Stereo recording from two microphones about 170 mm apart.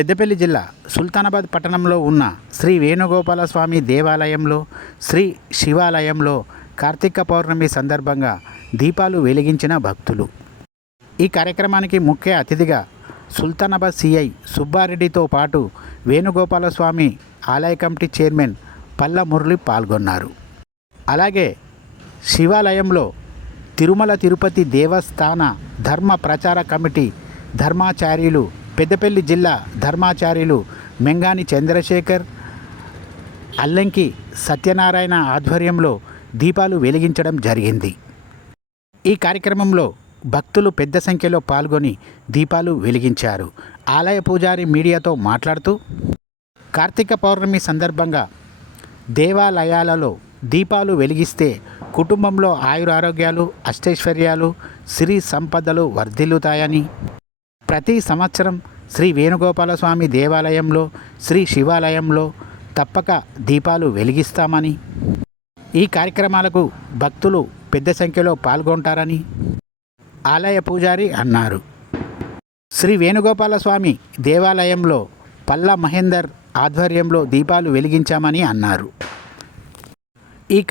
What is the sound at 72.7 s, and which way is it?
Speech, 55° left (ahead or behind).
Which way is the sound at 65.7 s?
50° left (ahead or behind).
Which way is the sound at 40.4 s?
45° left (ahead or behind).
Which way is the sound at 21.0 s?
55° left (ahead or behind).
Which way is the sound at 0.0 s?
60° left (ahead or behind).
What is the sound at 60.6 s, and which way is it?
Speech, 45° left (ahead or behind).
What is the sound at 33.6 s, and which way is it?
Speech, 45° left (ahead or behind).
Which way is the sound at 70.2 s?
55° left (ahead or behind).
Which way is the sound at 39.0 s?
50° left (ahead or behind).